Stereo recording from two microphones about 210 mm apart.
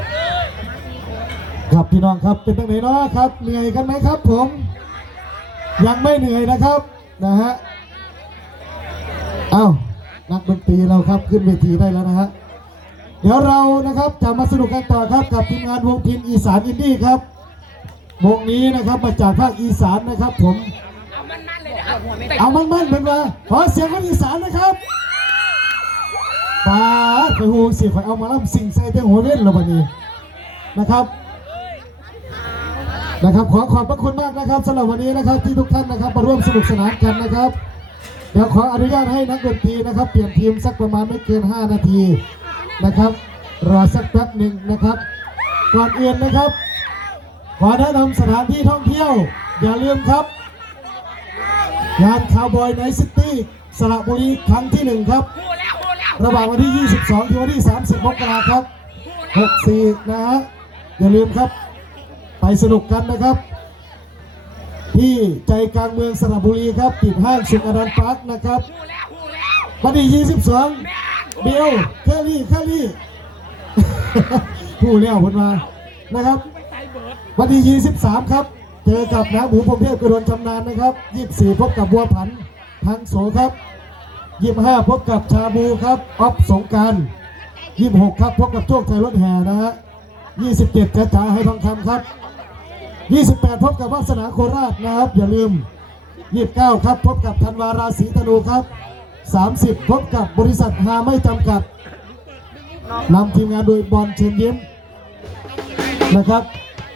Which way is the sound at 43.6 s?
25° right (ahead or behind).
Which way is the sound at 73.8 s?
25° right (ahead or behind).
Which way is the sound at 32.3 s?
50° left (ahead or behind).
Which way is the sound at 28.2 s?
25° right (ahead or behind).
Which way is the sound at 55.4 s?
60° left (ahead or behind).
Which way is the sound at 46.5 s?
45° left (ahead or behind).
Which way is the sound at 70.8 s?
55° left (ahead or behind).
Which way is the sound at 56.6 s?
50° left (ahead or behind).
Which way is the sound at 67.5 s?
55° left (ahead or behind).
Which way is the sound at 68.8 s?
55° left (ahead or behind).